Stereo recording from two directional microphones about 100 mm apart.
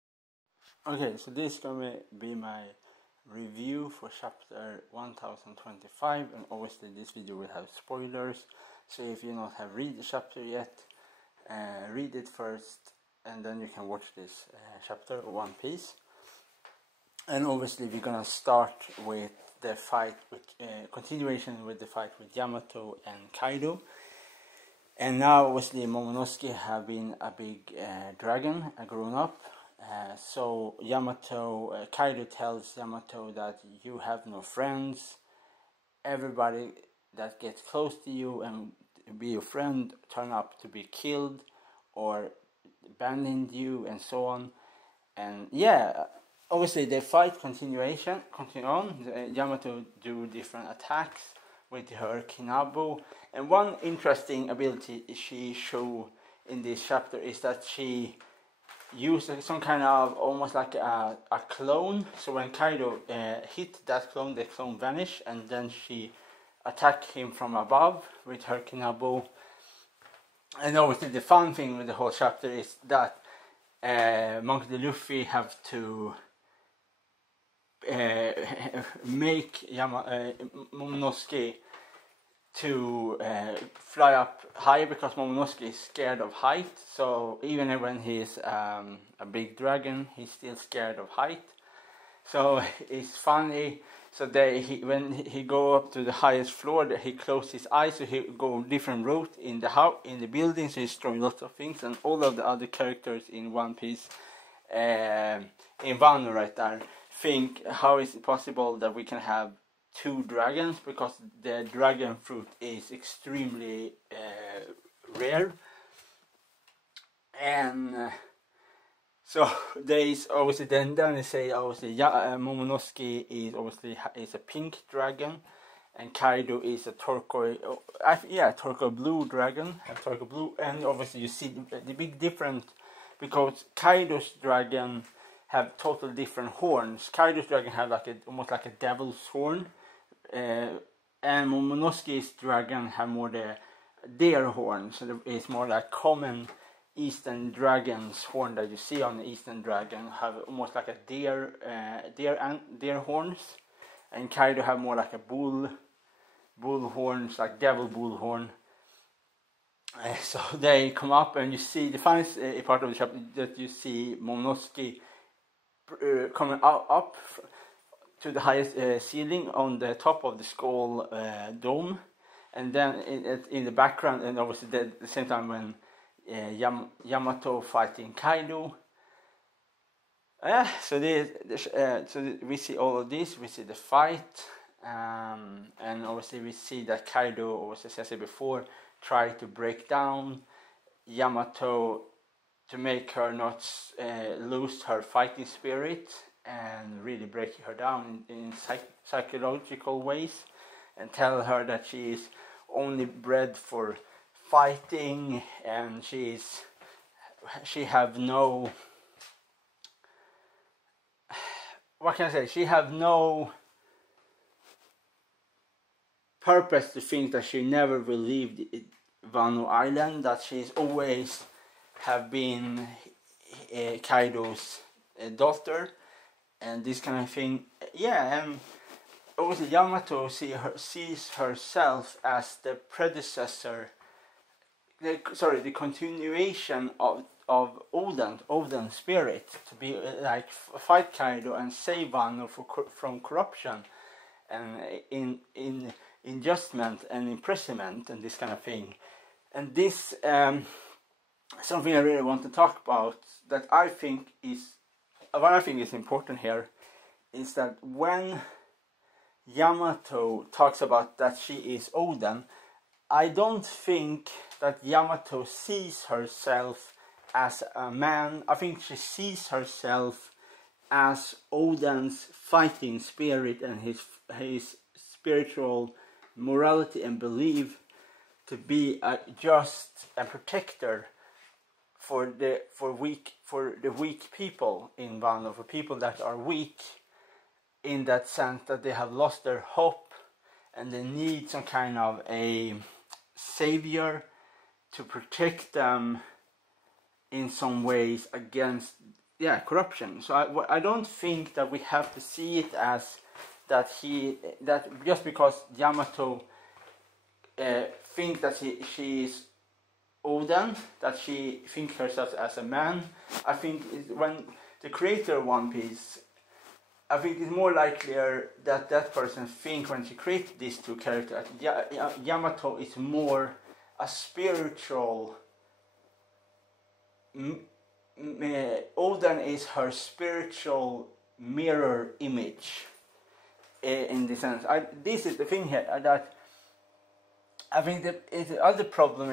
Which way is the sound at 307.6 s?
15° right (ahead or behind).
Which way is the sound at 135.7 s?
20° right (ahead or behind).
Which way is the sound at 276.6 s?
20° right (ahead or behind).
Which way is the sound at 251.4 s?
20° right (ahead or behind).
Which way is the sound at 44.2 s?
25° right (ahead or behind).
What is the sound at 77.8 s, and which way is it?
Speech, 10° right (ahead or behind).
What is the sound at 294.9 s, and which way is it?
Speech, 15° right (ahead or behind).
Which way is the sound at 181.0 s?
5° right (ahead or behind).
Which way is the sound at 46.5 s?
40° right (ahead or behind).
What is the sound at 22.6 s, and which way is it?
Speech, 20° right (ahead or behind).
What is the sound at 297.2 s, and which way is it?
Speech, 15° right (ahead or behind).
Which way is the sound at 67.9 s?
15° right (ahead or behind).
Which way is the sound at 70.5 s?
10° right (ahead or behind).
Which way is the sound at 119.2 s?
5° right (ahead or behind).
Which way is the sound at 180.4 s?
10° right (ahead or behind).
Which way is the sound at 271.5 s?
25° right (ahead or behind).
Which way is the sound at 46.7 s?
50° right (ahead or behind).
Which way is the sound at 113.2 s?
15° right (ahead or behind).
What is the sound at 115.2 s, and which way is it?
Bird, 10° right (ahead or behind).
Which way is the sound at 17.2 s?
30° right (ahead or behind).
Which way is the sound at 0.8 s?
30° right (ahead or behind).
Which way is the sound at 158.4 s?
20° right (ahead or behind).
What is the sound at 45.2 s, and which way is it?
Speech, 15° right (ahead or behind).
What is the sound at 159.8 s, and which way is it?
Speech, 10° right (ahead or behind).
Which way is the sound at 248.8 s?
15° right (ahead or behind).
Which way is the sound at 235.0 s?
Centre (ahead or behind).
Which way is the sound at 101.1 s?
15° right (ahead or behind).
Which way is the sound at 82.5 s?
15° right (ahead or behind).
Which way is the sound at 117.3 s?
5° right (ahead or behind).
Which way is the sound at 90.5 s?
20° right (ahead or behind).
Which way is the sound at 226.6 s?
Centre (ahead or behind).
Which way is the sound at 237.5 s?
15° right (ahead or behind).